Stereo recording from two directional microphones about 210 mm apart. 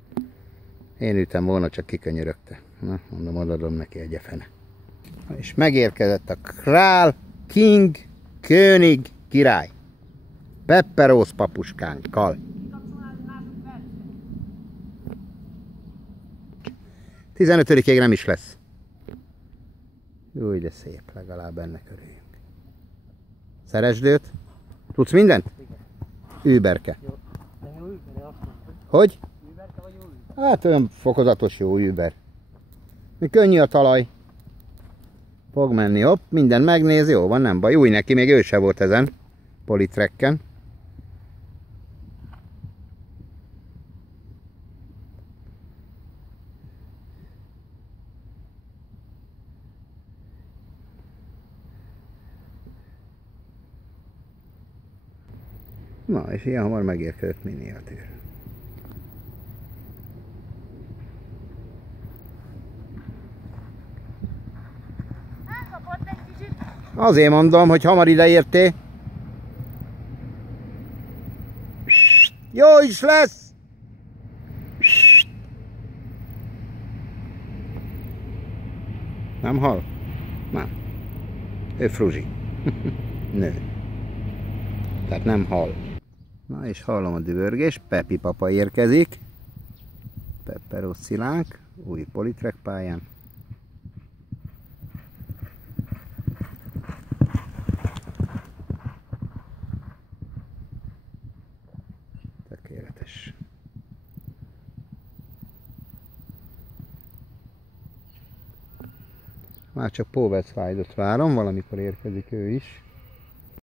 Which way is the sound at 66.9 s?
10° right (ahead or behind).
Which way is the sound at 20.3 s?
15° right (ahead or behind).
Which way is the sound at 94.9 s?
Centre (ahead or behind).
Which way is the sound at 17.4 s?
Centre (ahead or behind).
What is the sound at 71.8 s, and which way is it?
Whistle, 15° right (ahead or behind).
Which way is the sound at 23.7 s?
15° right (ahead or behind).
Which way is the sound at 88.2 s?
15° right (ahead or behind).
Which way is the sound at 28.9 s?
25° right (ahead or behind).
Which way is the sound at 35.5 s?
20° right (ahead or behind).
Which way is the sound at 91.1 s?
10° right (ahead or behind).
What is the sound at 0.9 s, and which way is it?
Speech, 5° left (ahead or behind).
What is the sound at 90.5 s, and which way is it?
Speech, 15° right (ahead or behind).